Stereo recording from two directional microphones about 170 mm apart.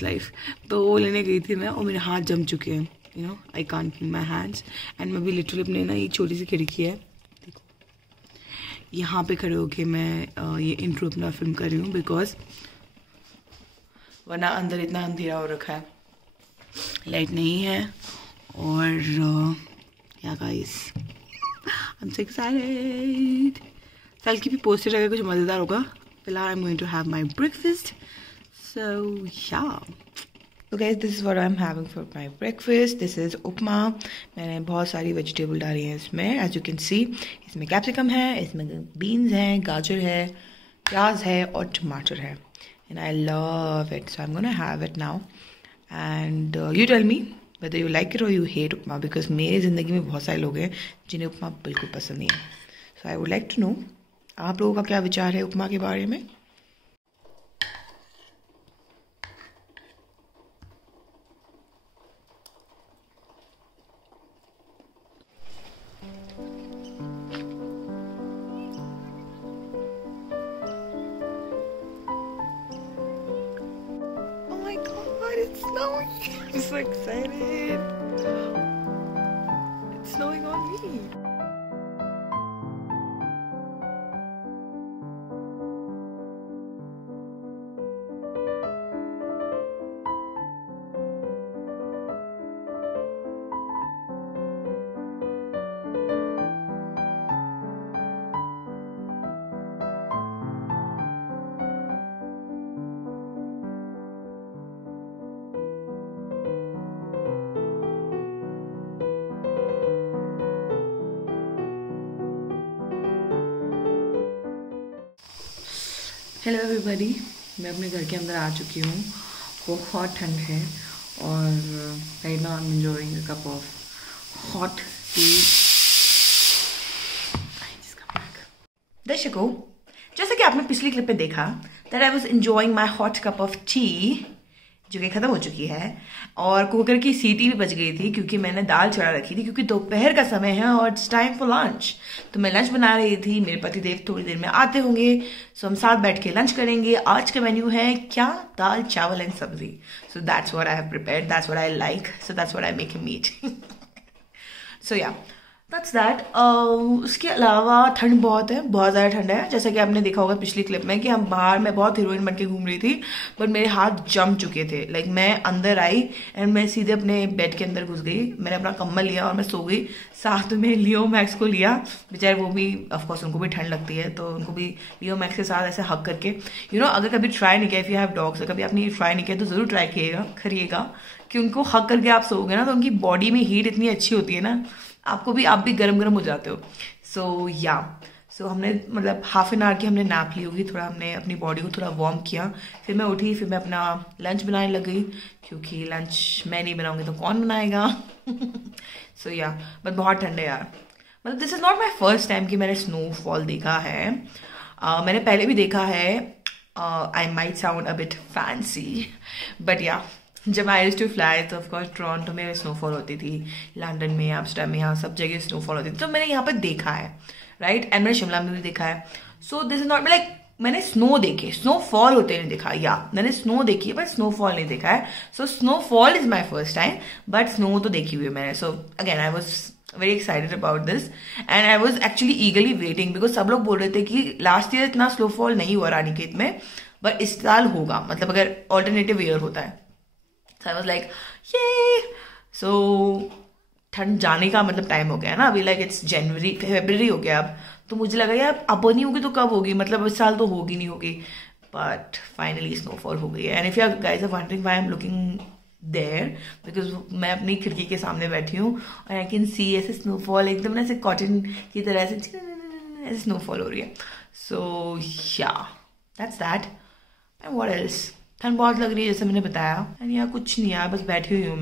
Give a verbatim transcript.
Life. तो वो लेने गई थी मैं और मेरे हाथ जम चुके हैं, you know I can't feel my hands. And मैं भी लिटरली अपने ना ये छोटी सी खिड़की है, देखो यहाँ पे खड़े होके मैं ये इंट्रो अपना फिल्म कर रही हूँ, बिकॉज वरना अंदर इतना अंधेरा हो रखा है, लाइट नहीं है। और या guys I am so excited. कल की भी पोस्टर अगर कुछ मज़ेदार होगा। फिलहाल I am going to have my breakfast, सो या तो guys this is what I am having for my breakfast. This is उपमा। मैंने बहुत सारी वेजिटेबल डाली हैं इसमें, एज यू कैन सी। इसमें कैप्सिकम है, इसमें बीन्स हैं, गाजर है, प्याज है और टमाटर है। And I love it, so I am gonna have it now. And you tell me whether you like it or you hate upma, because मेरी ज़िंदगी में बहुत सारे लोग हैं जिन्हें उपमा बिल्कुल पसंद नहीं है। सो I would like to know आप लोगों का क्या विचार है उपमा के बारे में। It's snowing. I'm so excited. It's snowing on me. Hello everybody, मैं अपने घर के अंदर आ चुकी हूँ। बहुत ठंड है और right now I am enjoying a cup of hot T. दर्शकों, जैसे कि आपने पिछली क्लिप में देखा that I was enjoying my hot cup of T, जो कि ख़त्म हो चुकी है। और कुकर की सीटी भी बच गई थी क्योंकि मैंने दाल चढ़ा रखी थी, क्योंकि दोपहर का समय है और इट्स टाइम फॉर लंच। तो मैं लंच बना रही थी, मेरे पतिदेव थोड़ी देर में आते होंगे, सो हम साथ बैठ के लंच करेंगे। आज का मेन्यू है क्या, दाल चावल एंड सब्जी। So that's what I have prepared, that's what I like, so that's what I make him ईट। सो या दैट्स दैट। उसके अलावा ठंड बहुत है, बहुत ज़्यादा ठंड है। जैसा कि आपने देखा होगा पिछली क्लिप में कि हम बाहर में बहुत हीरोइन बन के घूम रही थी, बट मेरे हाथ जम चुके थे। लाइक like, मैं अंदर आई एंड मैं सीधे अपने बेड के अंदर घुस गई। मैंने अपना कंबल लिया और मैं सो गई। साथ में लियो मैक्स को लिया, बेचारे वो भी ऑफकोर्स उनको भी ठंड लगती है, तो उनको भी लियो मैक्स के साथ ऐसे हक करके, यू नो अगर कभी ट्राई नहीं किया, इफ यू हैव डॉग्स, कभी आपने ट्राई नहीं किया तो जरूर ट्राई किएगा करिएगा कि उनको हक करके आप सोओगे ना तो उनकी बॉडी में हीट इतनी अच्छी होती है ना, आपको भी आप भी गरम गरम हो जाते हो। सो या सो हमने मतलब हाफ एन आवर की हमने नैप ली होगी, थोड़ा हमने अपनी बॉडी को थोड़ा वार्म किया। फिर मैं उठी, फिर मैं अपना लंच बनाने लग गई, क्योंकि लंच मैं नहीं बनाऊंगी तो कौन बनाएगा। सो या बट बहुत ठंड है यार। मतलब this is not my first time कि मैंने स्नोफॉल देखा है। uh, मैंने पहले भी देखा है। I might sound a bit fancy, but या जब आई यूज्ड टू फ्लाई तो ऑफकोर्स टोरंटो में स्नोफॉल होती थी, लंदन में, एम्स्टर्डम में, यहाँ सब जगह स्नोफॉल होती थी। तो मैंने यहाँ पर देखा है, राइट right? एंड मैंने शिमला में भी देखा है। So this is not like मैंने स्नो देखे, स्नोफॉल होते नहीं देखा, या मैंने स्नो देखी है बट स्नोफॉल नहीं देखा है। सो snowfall is my first time, but snow तो देखी हुई है मैंने। So again I was very excited about this and I was actually ईगरली waiting, because सब लोग बोल रहे थे कि लास्ट ईयर इतना स्नोफॉल नहीं हुआ रानीखेत में, बट इस साल होगा, मतलब अगर ऑल्टरनेटिव ईयर होता है। So I was like, yay! So ठंड जाने का मतलब टाइम हो गया ना अभी, लाइक इट्स जनवरी फेब्रवरी हो गया अब, तो मुझे लगा यार अब नहीं होगी तो कब होगी, मतलब इस साल तो होगी नहीं होगी, बट फाइनली स्नोफॉल हो गई है। And if you guys are wondering why I am looking there, because मैं अपनी खिड़की के सामने बैठी हूँ और आई कैन सी ऐसे स्नोफॉल एकदम ना ऐसे कॉटन की तरह से ऐसे स्नोफॉल हो रही है। सो या that's that. And what else, ठंड बहुत लग रही है जैसे मैंने बताया, एंड यहाँ कुछ नहीं है, बस बैठी हुई हूँ।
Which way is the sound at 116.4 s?
Centre (ahead or behind).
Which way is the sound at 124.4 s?
Centre (ahead or behind).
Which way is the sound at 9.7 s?
10° left (ahead or behind).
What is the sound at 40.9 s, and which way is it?
Speech, centre (ahead or behind).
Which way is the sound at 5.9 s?
5° right (ahead or behind).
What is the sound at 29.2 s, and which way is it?
Speech, 5° left (ahead or behind).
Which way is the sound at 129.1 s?
5° left (ahead or behind).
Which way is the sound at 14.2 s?
Centre (ahead or behind).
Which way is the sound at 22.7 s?
5° left (ahead or behind).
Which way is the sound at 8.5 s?
10° right (ahead or behind).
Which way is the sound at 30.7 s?
Centre (ahead or behind).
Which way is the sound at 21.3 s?
10° left (ahead or behind).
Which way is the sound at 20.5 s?
5° right (ahead or behind).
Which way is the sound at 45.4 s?
5° right (ahead or behind).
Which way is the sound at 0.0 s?
10° left (ahead or behind).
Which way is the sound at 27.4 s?
10° left (ahead or behind).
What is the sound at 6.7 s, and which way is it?
Speech, 25° right (ahead or behind).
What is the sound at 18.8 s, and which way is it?
Speech, 15° left (ahead or behind).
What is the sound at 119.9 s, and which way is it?
A woman's voice, 5° left (ahead or behind).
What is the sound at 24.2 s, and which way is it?
Speech, centre (ahead or behind).